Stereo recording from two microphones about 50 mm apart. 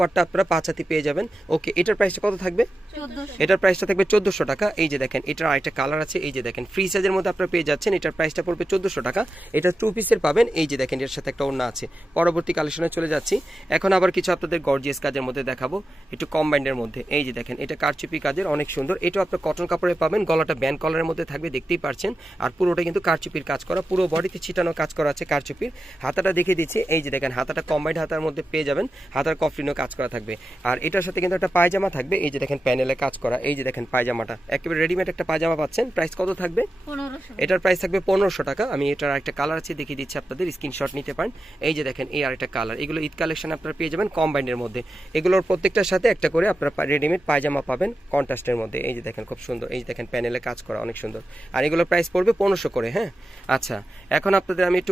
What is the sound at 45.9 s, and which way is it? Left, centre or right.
Speech, centre.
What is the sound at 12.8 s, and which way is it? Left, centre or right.
Speech, right.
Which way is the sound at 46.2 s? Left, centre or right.
Left.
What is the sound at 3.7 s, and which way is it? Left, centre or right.
Speech, left.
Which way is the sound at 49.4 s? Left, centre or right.
Centre.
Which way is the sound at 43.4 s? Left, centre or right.
Centre.